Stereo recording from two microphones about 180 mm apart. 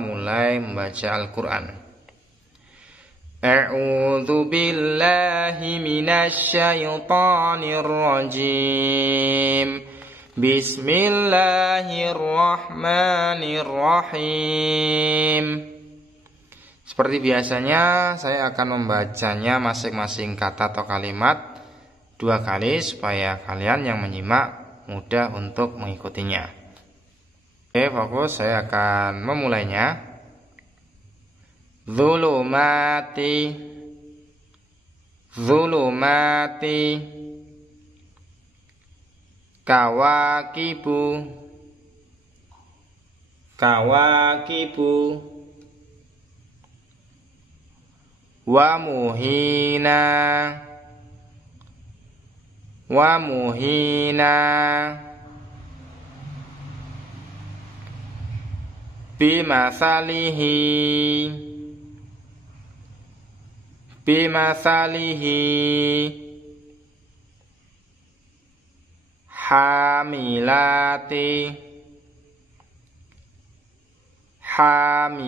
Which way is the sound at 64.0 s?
10° right (ahead or behind).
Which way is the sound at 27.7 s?
10° right (ahead or behind).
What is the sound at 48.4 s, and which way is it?
Mantra, 10° right (ahead or behind).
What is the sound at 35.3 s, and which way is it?
Speech, 5° right (ahead or behind).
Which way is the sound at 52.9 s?
10° right (ahead or behind).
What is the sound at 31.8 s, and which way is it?
Mantra, 5° right (ahead or behind).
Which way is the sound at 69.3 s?
10° right (ahead or behind).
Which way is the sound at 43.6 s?
25° right (ahead or behind).